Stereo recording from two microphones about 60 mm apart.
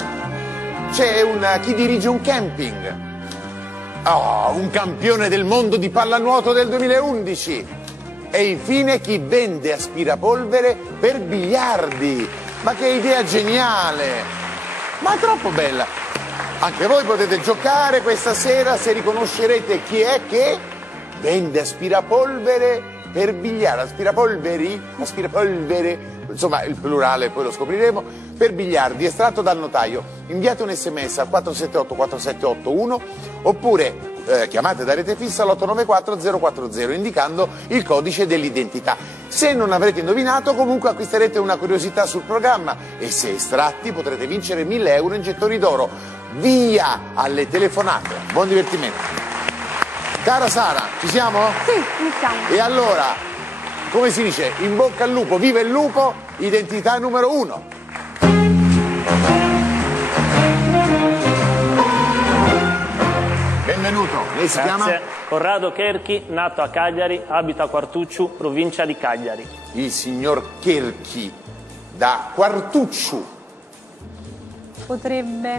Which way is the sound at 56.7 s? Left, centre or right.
Right.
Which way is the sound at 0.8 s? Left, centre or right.
Right.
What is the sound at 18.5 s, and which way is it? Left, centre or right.
Speech, right.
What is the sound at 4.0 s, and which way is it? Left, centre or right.
Speech, right.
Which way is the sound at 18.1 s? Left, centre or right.
Centre.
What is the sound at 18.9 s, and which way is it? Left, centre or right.
A man's voice, right.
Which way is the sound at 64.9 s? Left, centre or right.
Right.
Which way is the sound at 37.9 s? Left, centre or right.
Right.